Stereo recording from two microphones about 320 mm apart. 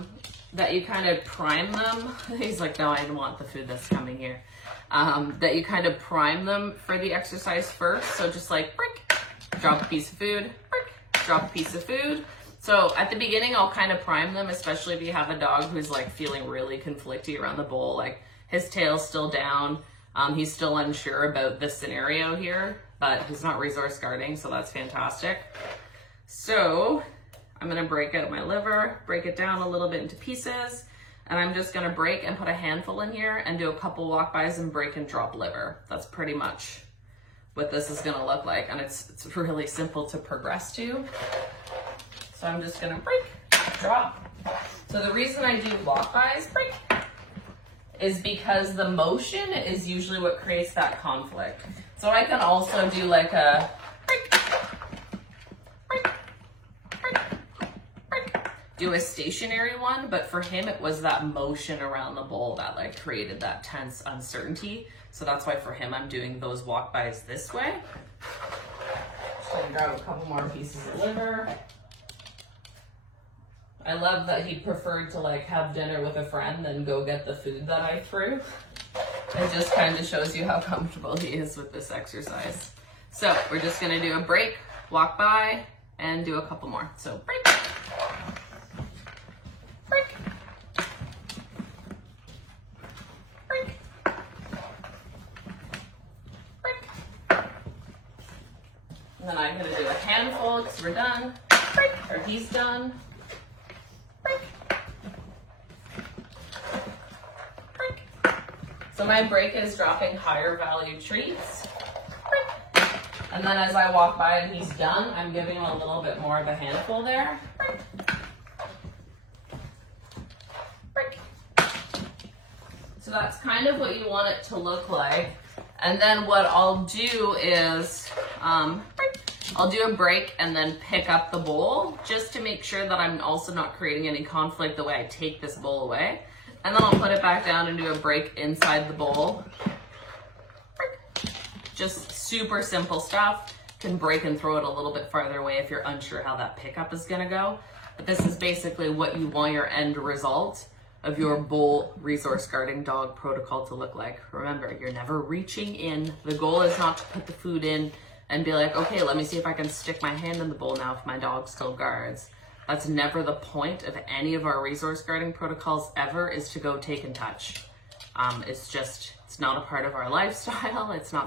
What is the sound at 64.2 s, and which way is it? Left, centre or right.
Speech, centre.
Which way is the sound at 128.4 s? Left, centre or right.
Centre.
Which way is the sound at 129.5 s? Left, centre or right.
Centre.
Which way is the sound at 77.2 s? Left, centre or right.
Centre.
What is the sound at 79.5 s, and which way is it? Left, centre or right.
Speech, centre.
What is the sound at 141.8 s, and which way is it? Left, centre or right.
Speech, centre.